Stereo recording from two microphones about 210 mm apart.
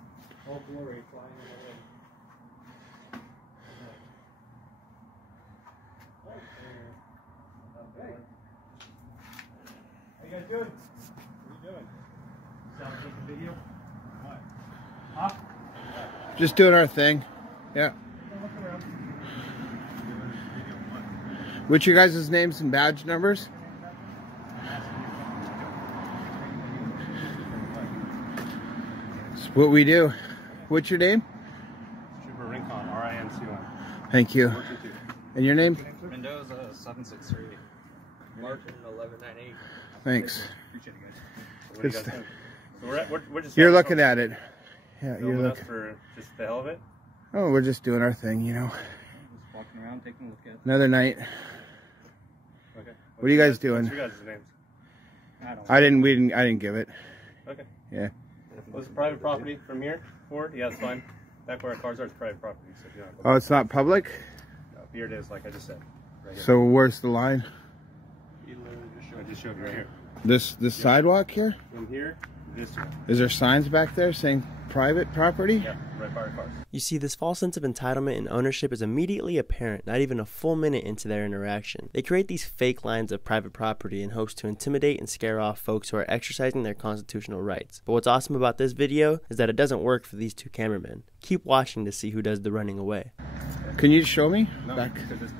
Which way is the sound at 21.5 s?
30° left (ahead or behind).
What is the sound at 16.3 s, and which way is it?
Speech, 30° left (ahead or behind).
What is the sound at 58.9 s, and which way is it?
Speech, 5° left (ahead or behind).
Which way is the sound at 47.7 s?
15° right (ahead or behind).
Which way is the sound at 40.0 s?
20° left (ahead or behind).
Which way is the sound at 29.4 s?
25° left (ahead or behind).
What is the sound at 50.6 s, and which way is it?
Speech, 15° right (ahead or behind).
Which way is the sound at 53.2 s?
10° right (ahead or behind).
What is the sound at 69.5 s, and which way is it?
Speech, 45° left (ahead or behind).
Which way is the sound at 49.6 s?
65° right (ahead or behind).